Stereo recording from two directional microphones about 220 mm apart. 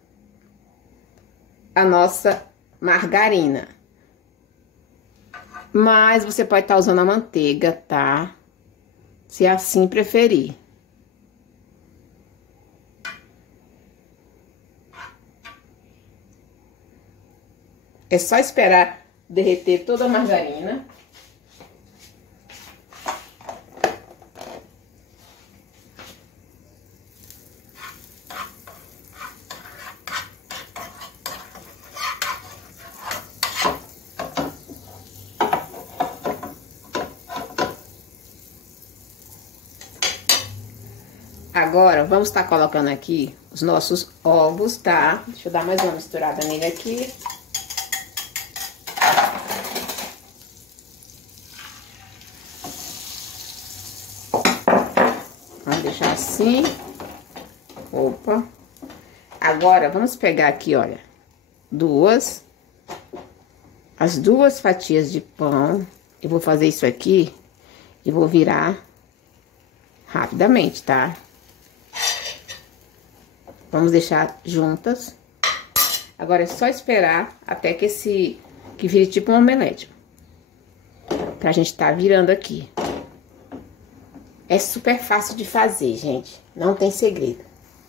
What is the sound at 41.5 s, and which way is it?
A woman's voice, 50° left (ahead or behind).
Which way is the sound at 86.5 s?
15° left (ahead or behind).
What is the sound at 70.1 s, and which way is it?
Speech, 50° left (ahead or behind).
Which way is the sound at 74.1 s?
50° left (ahead or behind).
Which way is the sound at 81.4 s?
50° left (ahead or behind).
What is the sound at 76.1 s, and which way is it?
Cutlery, 50° left (ahead or behind).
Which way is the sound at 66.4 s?
50° left (ahead or behind).